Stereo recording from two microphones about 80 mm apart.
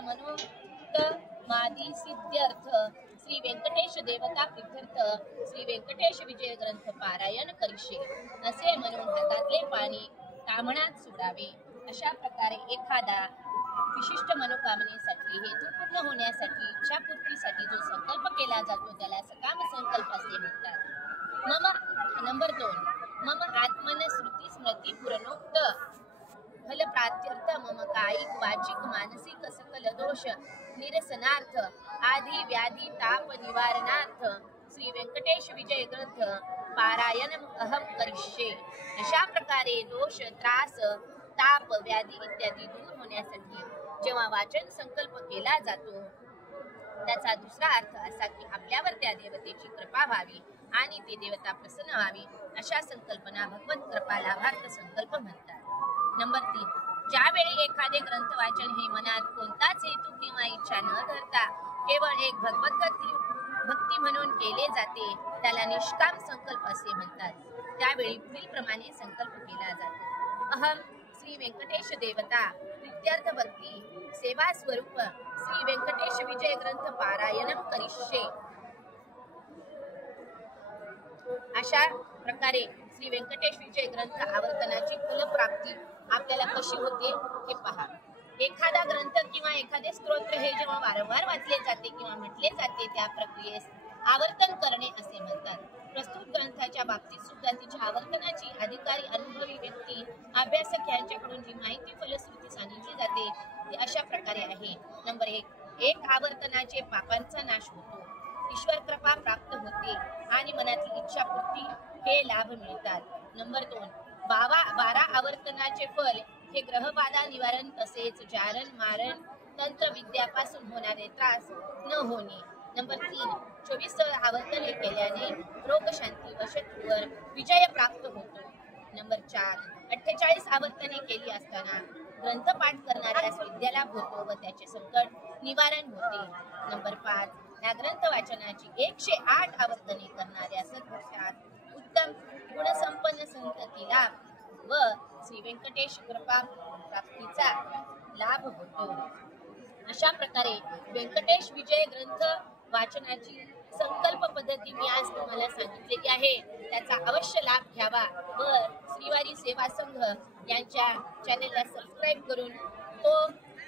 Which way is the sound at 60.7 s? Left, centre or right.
Right.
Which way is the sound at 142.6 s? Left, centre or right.
Left.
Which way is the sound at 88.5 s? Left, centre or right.
Left.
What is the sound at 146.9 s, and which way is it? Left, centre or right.
A woman's voice, left.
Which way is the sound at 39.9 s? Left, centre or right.
Centre.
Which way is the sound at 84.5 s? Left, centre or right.
Left.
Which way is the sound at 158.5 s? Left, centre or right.
Left.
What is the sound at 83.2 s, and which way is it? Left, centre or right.
A woman's voice, centre.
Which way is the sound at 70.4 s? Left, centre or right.
Right.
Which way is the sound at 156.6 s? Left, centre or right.
Left.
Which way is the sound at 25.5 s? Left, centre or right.
Left.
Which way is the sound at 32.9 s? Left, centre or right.
Right.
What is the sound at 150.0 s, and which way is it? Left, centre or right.
A woman's voice, left.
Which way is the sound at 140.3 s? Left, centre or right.
Left.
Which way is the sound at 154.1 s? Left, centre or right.
Left.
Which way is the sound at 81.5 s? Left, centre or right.
Right.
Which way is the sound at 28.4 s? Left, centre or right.
Centre.